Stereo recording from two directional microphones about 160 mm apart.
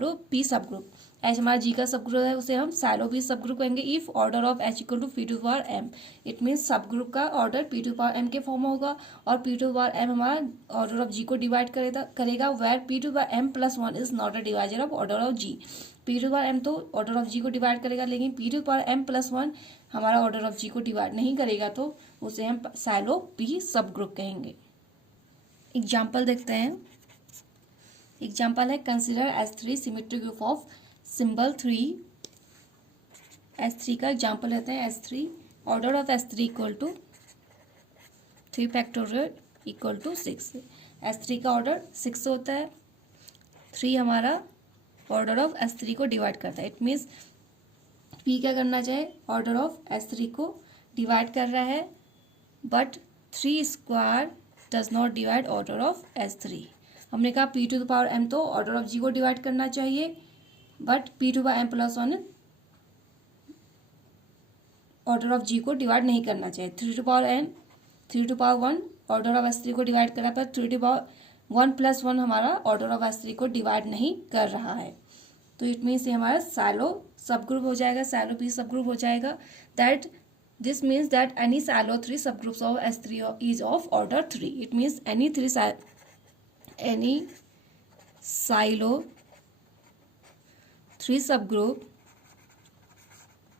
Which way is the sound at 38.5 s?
45° right (ahead or behind).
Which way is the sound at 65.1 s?
30° right (ahead or behind).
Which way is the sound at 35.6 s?
45° right (ahead or behind).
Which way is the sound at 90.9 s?
40° right (ahead or behind).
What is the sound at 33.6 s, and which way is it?
A woman's voice, 40° right (ahead or behind).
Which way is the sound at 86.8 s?
40° right (ahead or behind).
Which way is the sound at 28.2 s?
45° right (ahead or behind).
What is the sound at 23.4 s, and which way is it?
A woman's voice, 30° right (ahead or behind).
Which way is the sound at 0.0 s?
35° right (ahead or behind).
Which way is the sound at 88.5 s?
40° right (ahead or behind).